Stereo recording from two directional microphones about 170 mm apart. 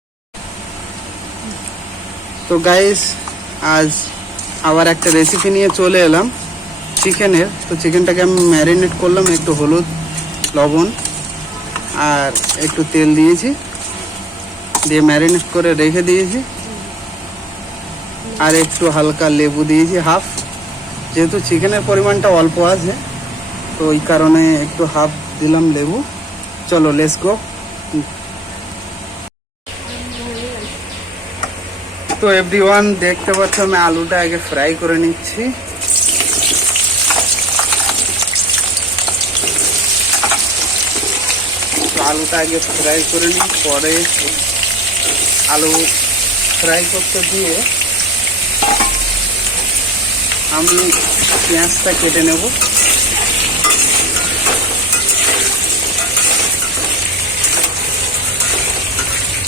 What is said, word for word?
তো গাইস আজ আবার একটা রেসিপি নিয়ে চলে এলাম চিকেনের। তো চিকেনটাকে আমি ম্যারিনেট করলাম একটু হলুদ, লবণ আর একটু তেল দিয়েছি, দিয়ে ম্যারিনেট করে রেখে দিয়েছি। আর একটু হালকা লেবু দিয়েছি হাফ, যেহেতু চিকেনের পরিমাণটা অল্প আছে তো ওই কারণে একটু হাফ দিলাম লেবু। চলো লেটস গো। তো এভরিওয়ান দেখতে পাচ্ছ আমি আলুটা আগে ফ্রাই করে নিচ্ছি। আলুটা আগে ফ্রাই করে নিই, পরে আলু ফ্রাই করতে দিয়ে আমি পেঁয়াজটা কেটে নেব।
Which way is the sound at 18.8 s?
10° right (ahead or behind).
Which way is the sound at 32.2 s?
5° right (ahead or behind).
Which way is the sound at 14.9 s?
5° left (ahead or behind).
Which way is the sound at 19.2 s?
5° left (ahead or behind).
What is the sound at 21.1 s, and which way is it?
Speech, 5° left (ahead or behind).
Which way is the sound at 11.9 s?
Centre (ahead or behind).